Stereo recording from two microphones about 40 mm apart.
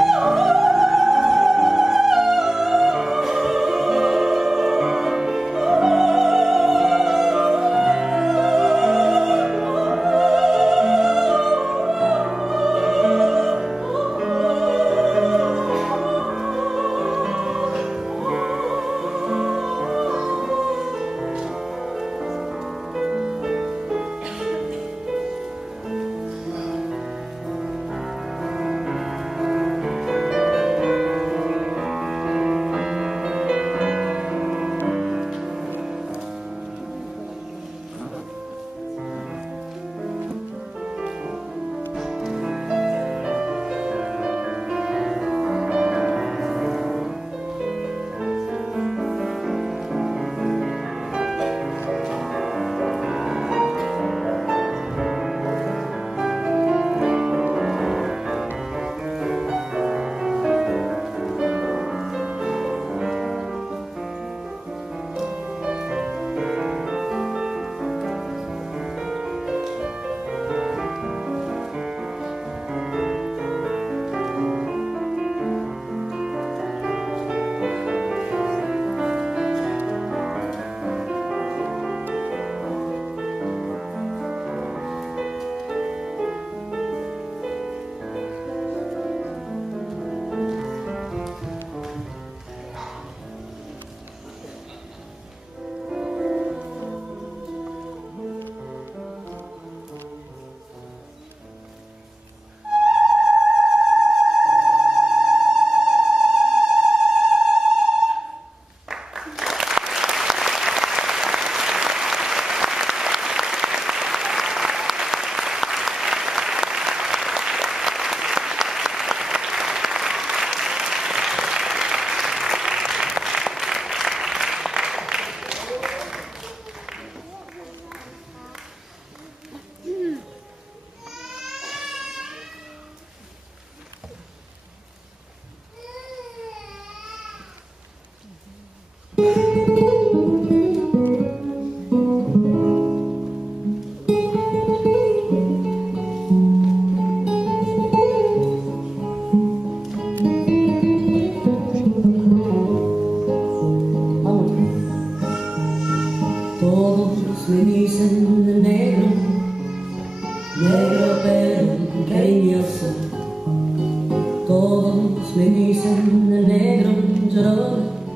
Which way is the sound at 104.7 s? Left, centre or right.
Centre.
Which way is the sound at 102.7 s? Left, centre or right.
Centre.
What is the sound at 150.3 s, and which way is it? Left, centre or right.
Music, centre.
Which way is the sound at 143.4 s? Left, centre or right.
Centre.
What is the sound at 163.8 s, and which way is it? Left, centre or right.
Music, centre.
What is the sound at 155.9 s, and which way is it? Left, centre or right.
Music, centre.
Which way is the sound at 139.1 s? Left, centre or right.
Centre.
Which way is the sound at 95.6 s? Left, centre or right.
Centre.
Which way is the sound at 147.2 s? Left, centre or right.
Centre.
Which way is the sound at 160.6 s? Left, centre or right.
Centre.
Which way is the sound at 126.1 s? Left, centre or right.
Centre.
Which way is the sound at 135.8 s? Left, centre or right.
Centre.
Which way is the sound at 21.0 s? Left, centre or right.
Centre.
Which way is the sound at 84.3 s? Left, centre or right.
Centre.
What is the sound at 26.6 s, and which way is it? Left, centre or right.
Music, centre.